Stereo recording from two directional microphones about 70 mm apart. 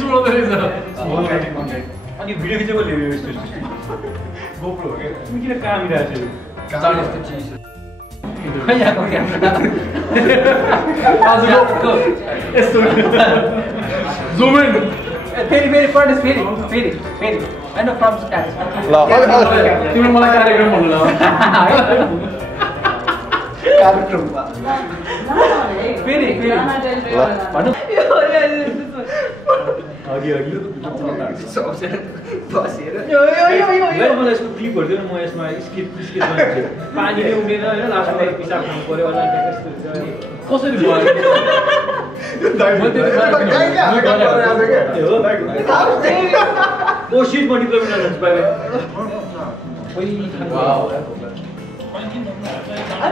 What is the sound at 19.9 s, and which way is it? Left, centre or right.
A man's voice, left.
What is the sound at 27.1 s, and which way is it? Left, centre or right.
A man's voice, centre.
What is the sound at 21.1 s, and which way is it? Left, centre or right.
A man's voice, centre.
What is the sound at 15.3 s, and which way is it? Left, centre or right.
A man's voice, right.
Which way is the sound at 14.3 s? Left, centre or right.
Centre.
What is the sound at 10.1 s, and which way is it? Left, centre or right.
Speech, left.